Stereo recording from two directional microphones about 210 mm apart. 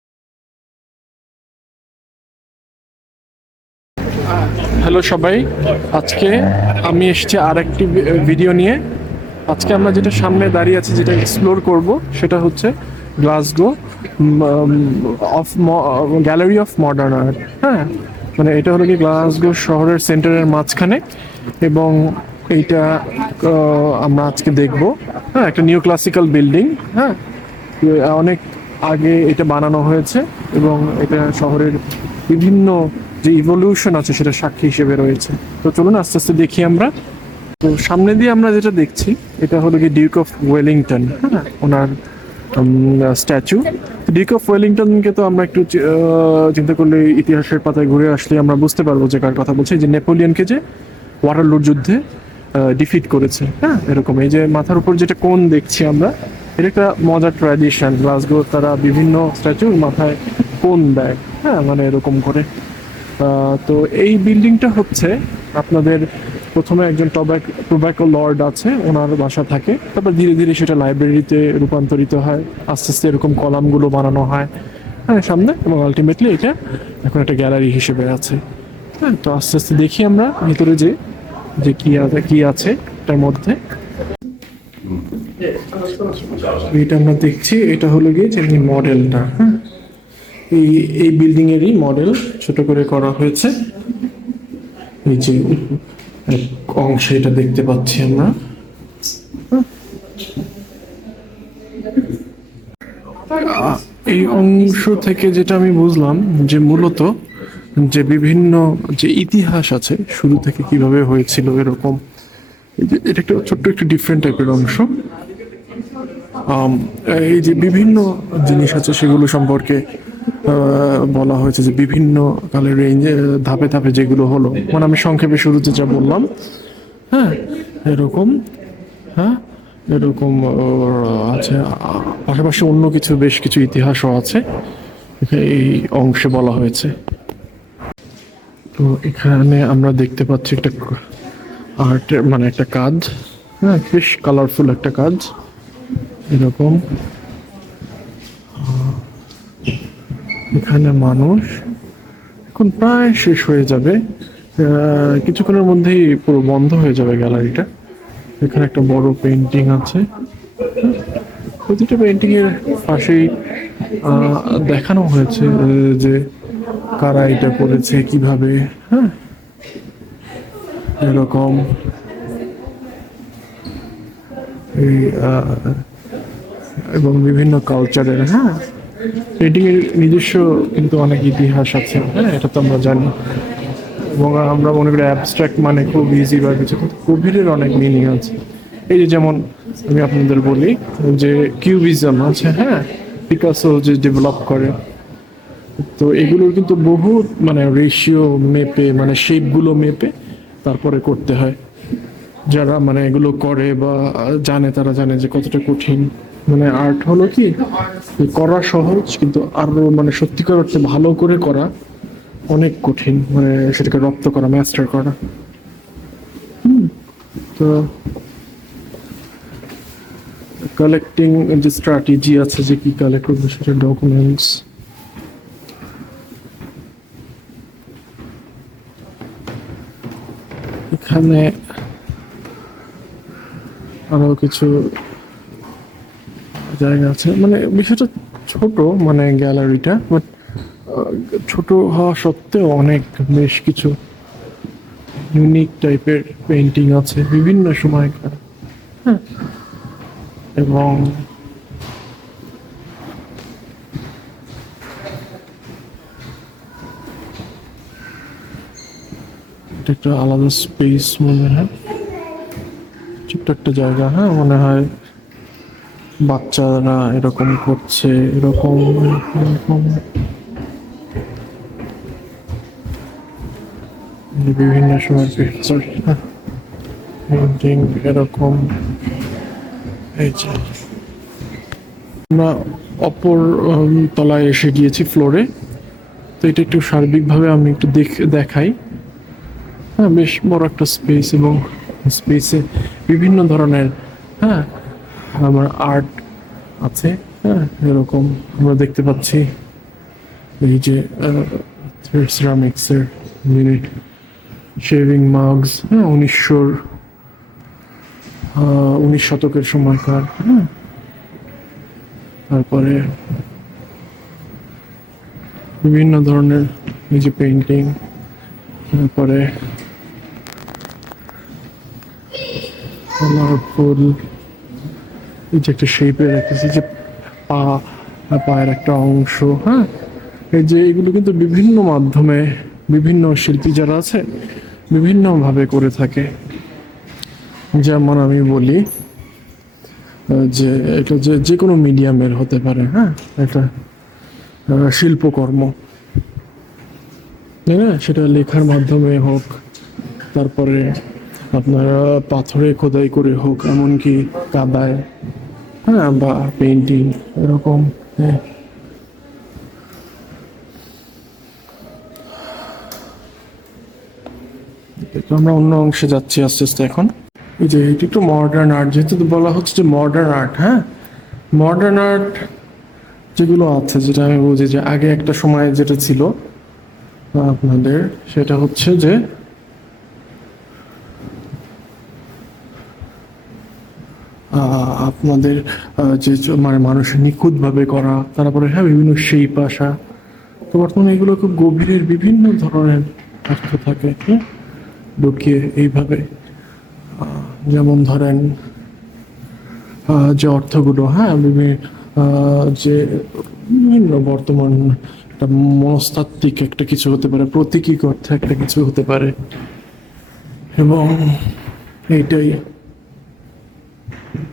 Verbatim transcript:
Hello সবাই, আজকে আমি এসেছি আর একটি ভিডিও নিয়ে। আজকে আমরা যেটা সামনে দাঁড়িয়ে আছি, যেটা এক্সপ্লোর করব, সেটা হচ্ছে Glasgow of gallery of modern art. হ্যাঁ, মানে এটা হলো কি গ্লাসগো শহরের সেন্টারের মাঝখানে, এবং এইটা আমরা আজকে দেখব। হ্যাঁ, একটা নিউ ক্লাসিক্যাল বিল্ডিং। হ্যাঁ, অনেক আগে এটা বানানো হয়েছে এবং এটা শহরের বিভিন্ন যে ইভলিউশন আছে সেটা সাক্ষী হিসেবে রয়েছে। তো চলুন আস্তে আস্তে দেখি আমরা। তো সামনে দিয়ে আমরা যেটা দেখছি এটা হলো কি ডিউক অফ ওয়েলিংটন। হ্যাঁ, ওনার স্ট্যাচু। ডিউক অফ ওয়েলিংটনকে তো আমরা একটু চিন্তা করলে, ইতিহাসের পাতায় ঘুরে আসলে আমরা বুঝতে পারবো যে কার কথা বলছি, যে নেপোলিয়নকে যে ওয়াটারলুর যুদ্ধে ডিফিট করেছে। হ্যাঁ, এরকম এই যে মাথার উপর যেটা কোণ দেখছি আমরা, এটা একটা মজার ট্র্যাডিশন। গ্লাসগো তারা বিভিন্ন স্ট্যাচুর মাথায় কোণ দেয়। হ্যাঁ, মানে এরকম করে। তো এই বিল্ডিংটা হচ্ছে আপনাদের প্রথমে একজন টব্যাক টোব্যাকো লর্ড আছে, ওনার বাসা থাকে, তারপর ধীরে ধীরে সেটা লাইব্রেরিতে রূপান্তরিত হয়, আস্তে আস্তে এরকম কলামগুলো বানানো হয় হ্যাঁ সামনে, এবং আলটিমেটলি এটা এখন একটা গ্যালারি হিসেবে আছে। হ্যাঁ, তো আস্তে আস্তে দেখি আমরা ভিতরে যে যে কি আছে কি আছে এটার মধ্যে। এটা আমরা দেখছি, এটা হলো গিয়ে যে মডেলটা। হ্যাঁ, এই এই বিল্ডিং এরই মডেল ছোট করে করা হয়েছে। এই যে অংশে এটা দেখতে পাচ্ছি আমরা। এই অংশ থেকে যেটা আমি বুঝলাম যে মূলত যে বিভিন্ন যে ইতিহাস আছে শুরু থেকে কিভাবে হয়েছিল এরকম। এটা একটা ছোট্ট একটু ডিফারেন্ট টাইপের অংশ। এই যে বিভিন্ন জিনিস আছে সেগুলো সম্পর্কে বলা হয়েছে, যে বিভিন্ন কালের রেঞ্জে ধাপে ধাপে যেগুলো হলো, মানে আমি সংক্ষেপে শুরুতে যা বললাম। হ্যাঁ, এরকম হ্যাঁ এরকম আছে। পাশাপাশি অন্য কিছু বেশ কিছু ইতিহাসও আছে এই অংশে বলা হয়েছে। তো এখানে আমরা দেখতে পাচ্ছি একটা আর্টের মানে একটা কাজ। হ্যাঁ, বেশ কালারফুল একটা কাজ এরকম। এখানে মানুষ এখন প্রায় শেষ হয়ে যাবে, কিছুক্ষণের মধ্যেই পুরো বন্ধ হয়ে যাবে গ্যালারিটা। এখানে একটা বড় পেন্টিং আছে, প্রতিটা পেন্টিং এর পাশেই দেখানো হয়েছে যে কারা এটা করেছে, কিভাবে। হ্যাঁ, এরকম এই এবং বিভিন্ন কালচারের। হ্যাঁ, পেন্টিং এর নিজস্ব কিন্তু অনেক ইতিহাস আছে। হ্যাঁ, এটা তো আমরা জানি, এবং আমরা মনে করি অ্যাবস্ট্রাক্ট মানে খুব ইজি বা কিছু, গভীরের অনেক মিনিং আছে। এই যে যেমন আমি আপনাদের বলি যে কিউবিজম আছে। হ্যাঁ, পিকাসো যে ডেভেলপ করে, তো এগুলোর কিন্তু বহু মানে রেশিও মেপে, মানে শেপগুলো মেপে তারপরে করতে হয়। যারা মানে এগুলো করে বা জানে তারা জানে যে কতটা কঠিন। মানে আর্ট হলো কি করা সহজ, কিন্তু আরো মানে সত্যিকার অর্থে ভালো করে করা অনেক কঠিন, মানে সেটাকে রপ্ত করা, মাস্টার করা। হুম তো কালেক্টিং যে স্ট্র্যাটেজি আছে, যে কি কালেক্ট করবে সেটা ডকুমেন্টস। এখানে আরো কিছু জায়গা আছে, মানে বিষয়টা ছোট, মানে গ্যালারিটা, বাট ছোট হওয়া সত্ত্বেও অনেক বেশ কিছু ইউনিক টাইপের পেন্টিং আছে বিভিন্ন সময়কার। হ্যাঁ, এবং এটা একটা আলাদা স্পেস মনে হয়, ছোট্ট একটা জায়গা। হ্যাঁ, মনে হয় বাচ্চারা এরকম করছে, এরকম এরকম বিভিন্ন সময় পেন্টিং এরকম। এই যে আমরা অপর তলায় এসে গিয়েছি, ফ্লোরে। তো এটা একটু সার্বিকভাবে আমি একটু দেখাই। হ্যাঁ, বেশ বড় একটা স্পেস, এবং স্পেসে বিভিন্ন ধরনের হ্যাঁ আমার আর্ট আছে। হ্যাঁ, এরকম আমরা দেখতে পাচ্ছি এই যে সিরামিক্সের মিনিট শেভিং মাগস, হ্যাঁ উনিশশোর উনিশ শতকের সময়কার। হ্যাঁ, তারপরে বিভিন্ন ধরনের এই যে পেন্টিং, তারপরে কালারফুল এই যে একটা শেপে রেখেছি, যে পা পায়ের একটা অংশ। হ্যাঁ, এই যে এগুলো কিন্তু বিভিন্ন মাধ্যমে বিভিন্ন শিল্পী যারা আছে বিভিন্নভাবে করে থাকে। যেমন আমি বলি যে এটা যে যে কোনো মিডিয়ামের হতে পারে। হ্যাঁ, একটা শিল্পকর্ম, তাই না? সেটা লেখার মাধ্যমে হোক, তারপরে আপনার পাথরে খোদাই করে হোক, এমনকি কাদায়, হ্যাঁ, বা পেন্টিং এরকম। হ্যাঁ, আমরা অন্য অংশে যাচ্ছি আস্তে আস্তে এখন। এই যে এটি একটু মডার্ন আর্ট, যেহেতু বলা হচ্ছে যে মডার্ন আর্ট। হ্যাঁ, মডার্ন আর্ট যেগুলো আছে, যেটা আমি বুঝি যে আগে একটা সময় যেটা ছিল আপনাদের, সেটা হচ্ছে যে আপনাদের যে মানে মানুষের নিখুঁতভাবে করা, তারপরে হ্যাঁ বিভিন্ন শেপ আসা। তো বর্তমানে এগুলো খুব গভীরের বিভিন্ন ধরনের অর্থ থাকে হ্যাঁ লুকিয়ে এইভাবে। যেমন ধরেন যে অর্থগুলো হ্যাঁ বিভিন্ন যে বিভিন্ন বর্তমান একটা মনস্তাত্ত্বিক একটা কিছু হতে পারে, প্রতীকী অর্থে একটা কিছু হতে পারে, এবং এইটাই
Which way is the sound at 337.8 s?
20° left (ahead or behind).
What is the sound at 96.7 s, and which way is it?
Speech, 10° left (ahead or behind).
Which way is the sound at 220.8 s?
15° left (ahead or behind).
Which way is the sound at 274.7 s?
5° left (ahead or behind).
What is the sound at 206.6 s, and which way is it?
Speech, 5° left (ahead or behind).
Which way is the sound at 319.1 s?
10° left (ahead or behind).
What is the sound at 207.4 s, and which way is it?
Speech, 15° left (ahead or behind).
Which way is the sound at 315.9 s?
5° left (ahead or behind).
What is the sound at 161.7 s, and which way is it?
A man's voice, centre (ahead or behind).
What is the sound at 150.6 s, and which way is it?
Speech, 10° left (ahead or behind).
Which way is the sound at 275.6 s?
25° left (ahead or behind).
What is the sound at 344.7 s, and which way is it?
Speech, 15° left (ahead or behind).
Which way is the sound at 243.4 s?
10° right (ahead or behind).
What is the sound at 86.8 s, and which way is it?
Speech, 10° left (ahead or behind).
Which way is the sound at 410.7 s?
20° left (ahead or behind).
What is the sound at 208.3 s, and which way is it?
A man's voice, 5° left (ahead or behind).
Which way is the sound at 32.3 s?
15° left (ahead or behind).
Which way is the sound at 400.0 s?
Centre (ahead or behind).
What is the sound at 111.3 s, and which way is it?
Speech, 5° right (ahead or behind).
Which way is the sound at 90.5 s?
15° left (ahead or behind).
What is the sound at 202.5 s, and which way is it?
A man's voice, 40° left (ahead or behind).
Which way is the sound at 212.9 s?
15° left (ahead or behind).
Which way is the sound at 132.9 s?
15° left (ahead or behind).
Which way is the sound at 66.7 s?
25° left (ahead or behind).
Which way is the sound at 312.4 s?
5° left (ahead or behind).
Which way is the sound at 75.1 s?
15° left (ahead or behind).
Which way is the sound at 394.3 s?
30° left (ahead or behind).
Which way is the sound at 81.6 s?
5° left (ahead or behind).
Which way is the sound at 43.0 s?
5° right (ahead or behind).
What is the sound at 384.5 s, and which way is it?
Speech, 15° left (ahead or behind).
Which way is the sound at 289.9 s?
Centre (ahead or behind).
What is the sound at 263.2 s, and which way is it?
Speech, 25° left (ahead or behind).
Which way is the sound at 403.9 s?
35° left (ahead or behind).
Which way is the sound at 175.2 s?
10° left (ahead or behind).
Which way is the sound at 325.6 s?
5° left (ahead or behind).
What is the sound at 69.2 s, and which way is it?
A man's voice, 30° left (ahead or behind).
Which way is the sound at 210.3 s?
20° left (ahead or behind).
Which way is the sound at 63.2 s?
25° left (ahead or behind).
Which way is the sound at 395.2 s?
5° left (ahead or behind).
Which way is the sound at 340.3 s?
20° left (ahead or behind).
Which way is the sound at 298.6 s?
15° left (ahead or behind).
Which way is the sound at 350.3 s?
35° left (ahead or behind).